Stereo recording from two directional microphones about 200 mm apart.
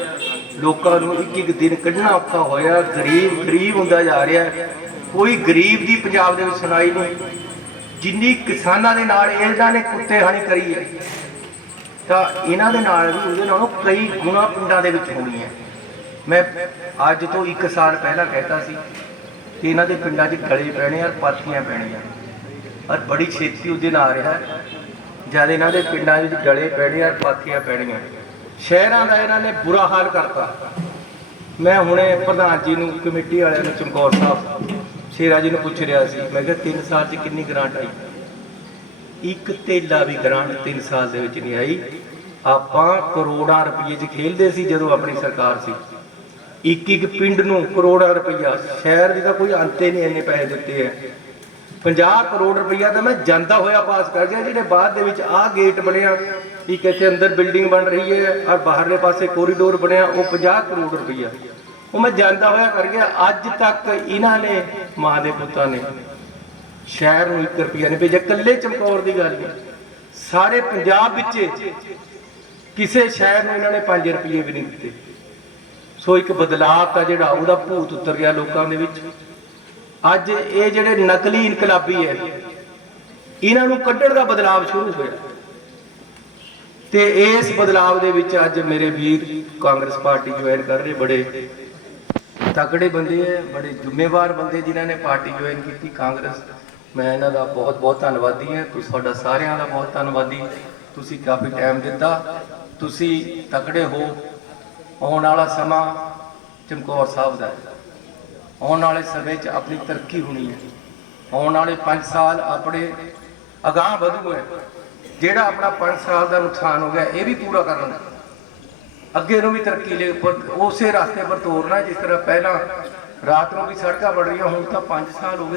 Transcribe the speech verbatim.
ਲੋਕਾਂ ਨੂੰ ਇੱਕ ਇੱਕ ਦਿਨ ਕੱਢਣਾ ਔਖਾ ਹੋਇਆ। ਗਰੀਬ ਗਰੀਬ ਹੁੰਦਾ ਜਾ ਰਿਹਾ, ਕੋਈ ਗਰੀਬ ਦੀ ਪੰਜਾਬ ਦੇ ਵਿੱਚ ਸੁਣਾਈ ਨਹੀਂ। ਜਿੰਨੀ ਕਿਸਾਨਾਂ ਦੇ ਨਾਲ ਇਹਨਾਂ ਨੇ ਕੁੱਤੇ ਖਾਣੀ ਕਰੀ ਹੈ ਤਾਂ ਇਹਨਾਂ ਦੇ ਨਾਲ ਵੀ ਉਹਦੇ ਨਾਲੋਂ ਕਈ ਗੁਣਾ ਪਿੰਡਾਂ ਦੇ ਵਿੱਚ ਹੋਣੀ ਹੈ। ਮੈਂ ਅੱਜ ਤੋਂ ਇੱਕ ਸਾਲ ਪਹਿਲਾਂ ਕਹਿਤਾ ਸੀ ਕਿ ਇਹਨਾਂ ਦੇ ਪਿੰਡਾਂ 'ਚ ਗਲੇ ਪੈਣੇ ਔਰ ਪਾਥੀਆਂ ਪੈਣੀਆਂ, ਔਰ ਬੜੀ ਛੇਤੀ ਉਹਦੇ ਨਾਲ ਆ ਰਿਹਾ। ਜਦ ਇਹਨਾਂ ਦੇ ਪਿੰਡਾਂ ਵਿੱਚ ਗਲੇ ਪੈਣੇ ਔਰ ਪਾਥੀਆਂ ਪੈਣੀਆਂ, ਸ਼ਹਿਰਾਂ ਦਾ ਇਹਨਾਂ ਨੇ ਬੁਰਾ ਹਾਲ ਕਰਤਾ। ਮੈਂ ਹੁਣੇ ਪ੍ਰਧਾਨ ਜੀ ਨੂੰ, ਕਮੇਟੀ ਵਾਲਿਆਂ ਨੂੰ, ਚਮਕੌਰ ਸਾਹਿਬ ਸ਼ੇਰਾ ਜੀ ਨੂੰ ਪੁੱਛ ਰਿਹਾ ਸੀ, ਮੈਂ ਕਿਹਾ ਤਿੰਨ ਸਾਲ 'ਚ ਕਿੰਨੀ ਗ੍ਰਾਂਟ ਆਈ? ਇੱਕ ਧੇਲਾ ਵੀ ਗ੍ਰਾਂਟ ਤਿੰਨ ਸਾਲ ਦੇ ਵਿੱਚ ਨਹੀਂ ਆਈ। ਆਪਾਂ ਕਰੋੜਾਂ ਰੁਪਏ 'ਚ ਖੇਲਦੇ ਸੀ ਜਦੋਂ ਆਪਣੀ ਸਰਕਾਰ ਸੀ। ਇੱਕ ਇੱਕ ਪਿੰਡ ਨੂੰ ਕਰੋੜਾਂ ਰੁਪਈਆ, ਸ਼ਹਿਰ ਦੀ ਤਾਂ ਕੋਈ ਅੰਤ ਹੀ ਨਹੀਂ, ਇੰਨੇ ਪੈਸੇ ਦਿੱਤੇ ਹੈ। ਪੰਜਾਹ ਕਰੋੜ ਰੁਪਈਆ ਤਾਂ ਮੈਂ ਜਾਂਦਾ ਹੋਇਆ ਪਾਸ ਕਰ ਗਿਆ। ਜਿਹੜੇ ਬਾਅਦ ਦੇ ਵਿੱਚ ਆਹ ਗੇਟ ਬਣਿਆ, ਇੱਕ ਇੱਥੇ ਅੰਦਰ ਬਿਲਡਿੰਗ ਬਣ ਰਹੀ ਹੈ ਔਰ ਬਾਹਰਲੇ ਪਾਸੇ ਕੋਰੀਡੋਰ ਬਣਿਆ, ਉਹ ਪੰਜਾਹ ਕਰੋੜ ਰੁਪਈਆ ਉਹ ਮੈਂ ਜਾਂਦਾ ਹੋਇਆ ਕਰ ਗਿਆ। ਅੱਜ ਤੱਕ ਇਹਨਾਂ ਨੇ, ਮਾਂ ਦੇ ਪੁੱਤਾਂ ਨੇ, ਸ਼ਹਿਰ ਨੂੰ ਇੱਕ ਰੁਪਈਆ ਨਹੀਂ ਭੇਜਿਆ। ਇਕੱਲੇ ਚਮਕੌਰ ਦੀ ਗੱਲ ਨਹੀਂ, ਸਾਰੇ ਪੰਜਾਬ ਵਿੱਚ ਕਿਸੇ ਸ਼ਹਿਰ ਨੂੰ ਇਹਨਾਂ ਨੇ ਪੰਜ ਰੁਪਈਏ ਵੀ ਨਹੀਂ ਦਿੱਤੇ। ਸੋ ਇੱਕ ਬਦਲਾਅ ਤਾਂ ਜਿਹੜਾ ਉਹਦਾ ਭੂਤ ਉਤਰ ਗਿਆ ਲੋਕਾਂ ਦੇ ਵਿੱਚ। ਅੱਜ ਇਹ ਜਿਹੜੇ ਨਕਲੀ ਇਨਕਲਾਬੀ ਹੈ, ਇਹਨਾਂ ਨੂੰ ਕੱਢਣ ਦਾ ਬਦਲਾਅ ਸ਼ੁਰੂ ਹੋਇਆ ਤੇ ਇਸ ਬਦਲਾਅ ਦੇ ਵਿੱਚ ਅੱਜ ਮੇਰੇ ਵੀਰ ਕਾਂਗਰਸ ਪਾਰਟੀ ਜੁਆਇਨ ਕਰ ਰਹੇ, ਬੜੇ ਤਕੜੇ ਬੰਦੇ ਹੈ, ਬੜੇ ਜ਼ਿੰਮੇਵਾਰ ਬੰਦੇ ਜਿਨ੍ਹਾਂ ਨੇ ਪਾਰਟੀ ਜੁਆਇਨ ਕੀਤੀ ਕਾਂਗਰਸ। ਮੈਂ ਇਹਨਾਂ ਦਾ ਬਹੁਤ ਬਹੁਤ ਧੰਨਵਾਦੀ ਹਾਂ। ਤੁਸੀਂ ਤੁਹਾਡਾ ਸਾਰਿਆਂ ਦਾ ਬਹੁਤ ਧੰਨਵਾਦੀ। ਤੁਸੀਂ ਕਾਫੀ ਟਾਈਮ ਦਿੱਤਾ, ਤੁਸੀਂ ਤਕੜੇ ਹੋ। ਆਉਣ ਵਾਲਾ ਸਮਾਂ ਚਮਕੌਰ ਸਾਹਿਬ ਦਾ ਹੈ। ਆਉਣ ਵਾਲੇ ਸਮੇਂ 'ਚ ਆਪਣੀ ਤਰੱਕੀ ਹੋਣੀ ਹੈ। ਆਉਣ ਵਾਲੇ ਪੰਜ ਸਾਲ ਆਪਣੇ ਅਗਾਂਹ ਵਧੂ ਹੈ। ਜਿਹੜਾ ਆਪਣਾ ਪੰਜ ਸਾਲ ਦਾ ਨੁਕਸਾਨ ਹੋ ਗਿਆ ਇਹ ਵੀ ਪੂਰਾ ਕਰਨਾ, ਅੱਗੇ ਨੂੰ ਵੀ ਤਰੱਕੀ ਲਈ ਉਸੇ ਰਸਤੇ ਪਰ ਤੋਰਨਾ। ਜਿਸ ਤਰ੍ਹਾਂ ਪਹਿਲਾਂ ਰਾਤ ਨੂੰ ਵੀ ਸੜਕਾਂ ਬਣ ਰਹੀਆਂ, ਹੁਣ ਤਾਂ ਪੰਜ ਸਾਲ ਹੋ ਗਏ।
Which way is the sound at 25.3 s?
10° right (ahead or behind).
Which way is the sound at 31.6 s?
30° right (ahead or behind).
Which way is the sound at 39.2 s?
35° right (ahead or behind).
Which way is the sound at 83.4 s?
35° right (ahead or behind).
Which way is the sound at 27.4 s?
30° right (ahead or behind).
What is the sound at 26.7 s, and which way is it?
A man's voice, 15° right (ahead or behind).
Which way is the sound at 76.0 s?
35° right (ahead or behind).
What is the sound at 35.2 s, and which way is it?
Speech, 35° right (ahead or behind).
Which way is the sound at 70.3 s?
35° right (ahead or behind).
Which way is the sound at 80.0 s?
35° right (ahead or behind).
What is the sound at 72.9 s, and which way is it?
A man's voice, 35° right (ahead or behind).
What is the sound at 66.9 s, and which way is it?
A man's voice, 35° right (ahead or behind).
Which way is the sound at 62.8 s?
35° right (ahead or behind).